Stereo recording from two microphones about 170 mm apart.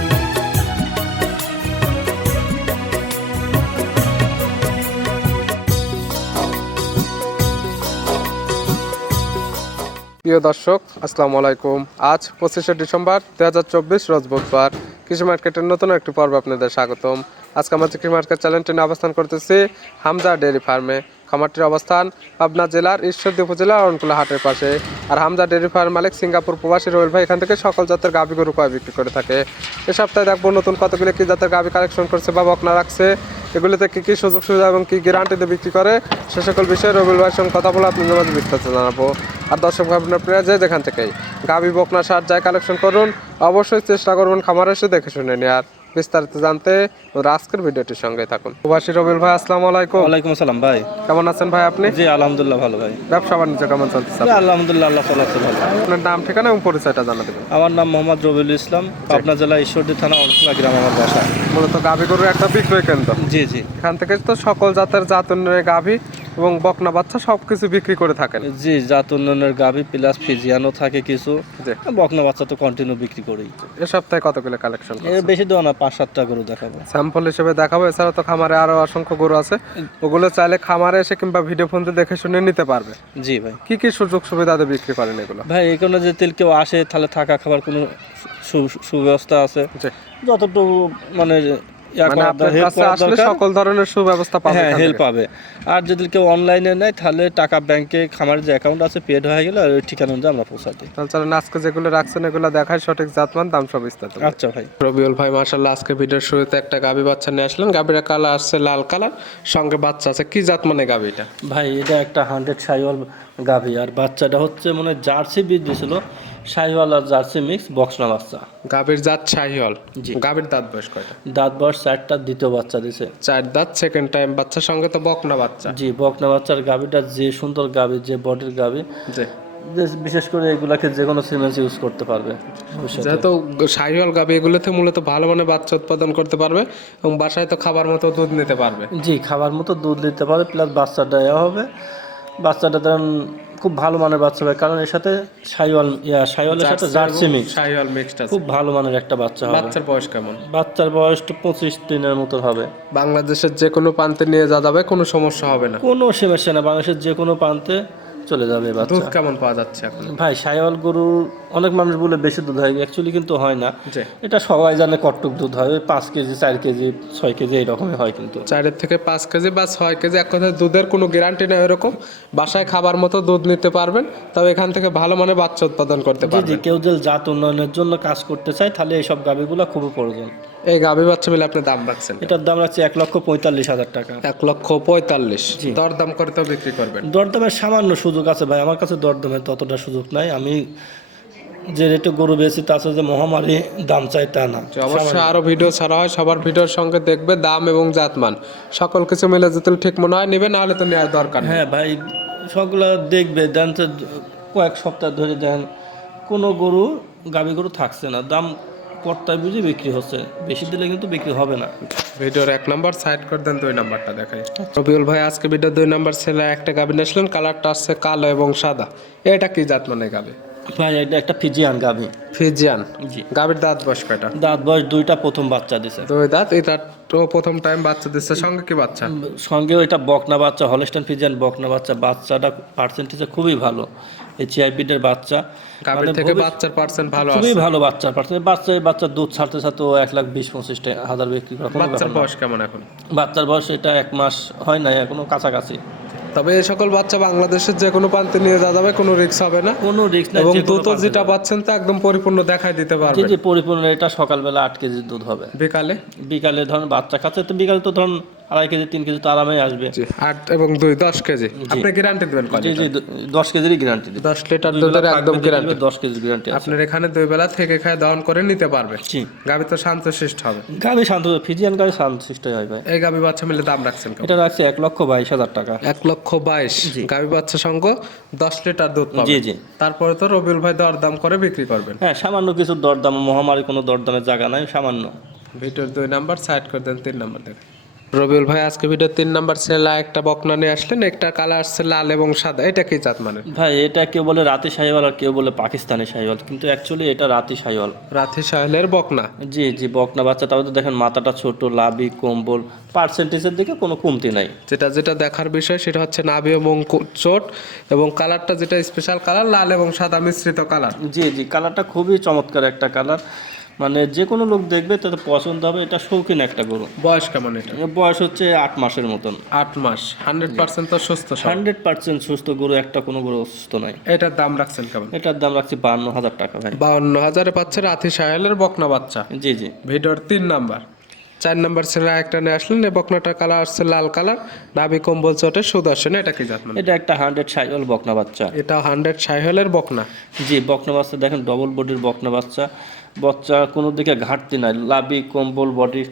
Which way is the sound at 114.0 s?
55° right (ahead or behind).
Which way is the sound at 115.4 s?
40° right (ahead or behind).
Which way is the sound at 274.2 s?
35° right (ahead or behind).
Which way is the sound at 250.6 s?
45° left (ahead or behind).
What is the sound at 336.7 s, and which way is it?
A man's voice, 40° right (ahead or behind).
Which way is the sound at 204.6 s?
30° right (ahead or behind).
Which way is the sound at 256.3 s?
35° right (ahead or behind).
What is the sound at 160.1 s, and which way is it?
A man's voice, 25° right (ahead or behind).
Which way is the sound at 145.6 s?
30° right (ahead or behind).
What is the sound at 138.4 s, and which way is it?
A man's voice, 45° left (ahead or behind).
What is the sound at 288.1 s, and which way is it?
A man's voice, 65° left (ahead or behind).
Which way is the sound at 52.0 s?
80° left.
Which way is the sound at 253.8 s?
30° right (ahead or behind).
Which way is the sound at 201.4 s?
55° right (ahead or behind).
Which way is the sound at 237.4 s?
40° right (ahead or behind).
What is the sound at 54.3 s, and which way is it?
A man's voice, 75° left (ahead or behind).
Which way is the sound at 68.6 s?
90° left.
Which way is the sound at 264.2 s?
55° left (ahead or behind).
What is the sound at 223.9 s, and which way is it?
A man's voice, 55° left (ahead or behind).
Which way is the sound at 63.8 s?
10° right (ahead or behind).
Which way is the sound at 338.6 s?
55° left (ahead or behind).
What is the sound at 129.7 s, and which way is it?
Speech, 15° right (ahead or behind).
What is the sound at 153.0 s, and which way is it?
A man's voice, 55° left (ahead or behind).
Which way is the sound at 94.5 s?
90° left.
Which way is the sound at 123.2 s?
55° left (ahead or behind).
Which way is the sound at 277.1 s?
70° left (ahead or behind).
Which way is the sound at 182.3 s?
45° right (ahead or behind).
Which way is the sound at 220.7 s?
40° right (ahead or behind).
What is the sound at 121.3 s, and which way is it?
Speech, 35° right (ahead or behind).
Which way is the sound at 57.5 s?
90° left.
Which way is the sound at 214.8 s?
60° left (ahead or behind).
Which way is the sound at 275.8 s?
65° left (ahead or behind).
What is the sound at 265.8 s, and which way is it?
A man's voice, 30° right (ahead or behind).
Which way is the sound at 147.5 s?
45° left (ahead or behind).